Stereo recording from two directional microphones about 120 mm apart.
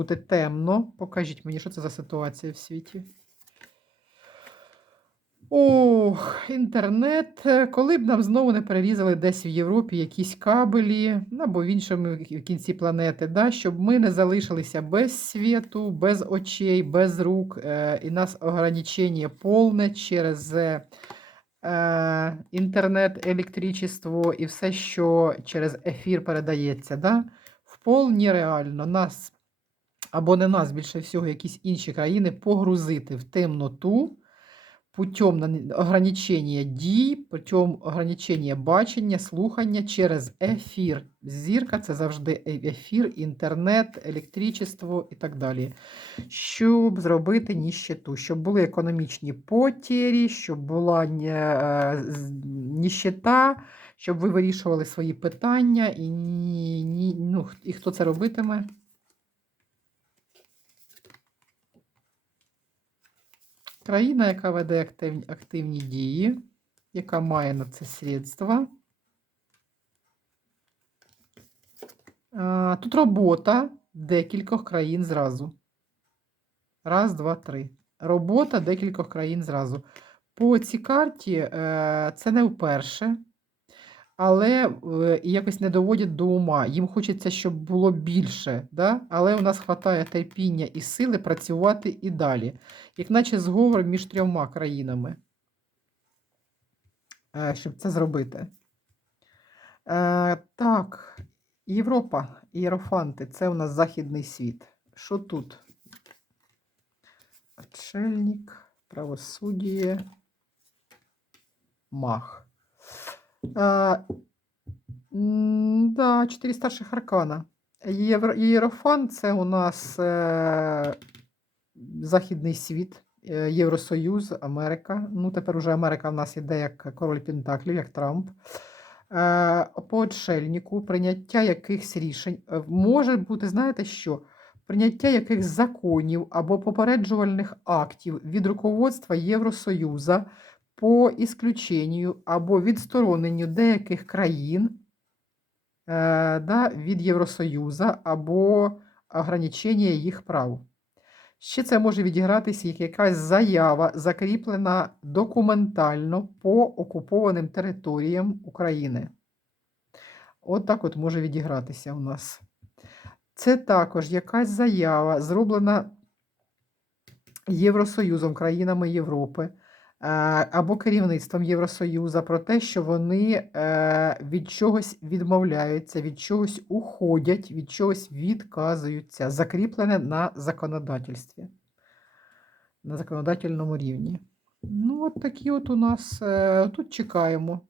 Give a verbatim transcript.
Бути темно. Покажіть мені, що це за ситуація в світі. Ох, інтернет. Коли б нам знову не перерізали десь в Європі якісь кабелі, або в іншому кінці планети, да, щоб ми не залишилися без світу, без очей, без рук, е, і нас ограничення повне через е, інтернет, електричество і все, що через ефір передається. Да, вполне реально нас, або не нас, більше всього, якісь інші країни погрузити в темноту, путем ограничення дій, путем ограничення бачення, слухання через ефір. Зірка – це завжди ефір, інтернет, електричество і так далі. Щоб зробити ніщету, щоб були економічні потері, щоб була ніщета, щоб ви вирішували свої питання. І, ні, ні, ну, і хто це робитиме? Країна, яка веде активні, активні дії, яка має на це средства. А, тут робота декількох країн зразу. Раз, два, три. Робота декількох країн зразу. По цій карті е, це не вперше, але е, якось не доводять до ума. Їм хочеться, щоб було більше, да? Але у нас вистачає терпіння і сили працювати і далі. Як наче зговор між трьома країнами, е, щоб це зробити. Е, так, Європа, ієрофанти, це у нас західний світ. Що тут? Отшельник, правосуддя, маг. А, да, чотири старших аркана. Єрофант – це у нас е, західний світ, е, Євросоюз, Америка. Ну, тепер уже Америка в нас іде як король Пентаклів, як Трамп. Е, по отшельнику прийняття якихось рішень. Може бути, знаєте що? Прийняття якихось законів або попереджувальних актів від руководства Євросоюзу по ісключенню або відстороненню деяких країн е, да, від Євросоюзу або ограничення їх прав. Ще це може відігратися як якась заява, закріплена документально по окупованим територіям України. От так от може відігратися у нас. Це також якась заява, зроблена Євросоюзом, країнами Європи, або керівництвом Євросоюзу про те, що вони від чогось відмовляються, від чогось уходять, від чогось відказуються, закріплене на законодавстві, на законодавчому рівні. Ну, от такі от у нас, тут чекаємо.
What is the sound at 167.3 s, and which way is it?
Speech, 25° left (ahead or behind).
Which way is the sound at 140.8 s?
35° left (ahead or behind).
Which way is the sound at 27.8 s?
50° right (ahead or behind).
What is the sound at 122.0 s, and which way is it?
Speech, 30° left (ahead or behind).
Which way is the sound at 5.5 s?
45° right (ahead or behind).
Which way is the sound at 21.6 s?
35° right (ahead or behind).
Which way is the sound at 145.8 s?
25° left (ahead or behind).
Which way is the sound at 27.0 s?
30° right (ahead or behind).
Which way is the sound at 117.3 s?
25° left (ahead or behind).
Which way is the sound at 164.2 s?
30° left (ahead or behind).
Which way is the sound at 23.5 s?
10° left (ahead or behind).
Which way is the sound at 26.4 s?
10° right (ahead or behind).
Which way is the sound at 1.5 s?
35° right (ahead or behind).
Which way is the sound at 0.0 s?
35° left (ahead or behind).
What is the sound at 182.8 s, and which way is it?
Speech, 10° left (ahead or behind).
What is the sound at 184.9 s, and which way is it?
Speech, 40° right (ahead or behind).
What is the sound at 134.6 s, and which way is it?
Speech, 30° left (ahead or behind).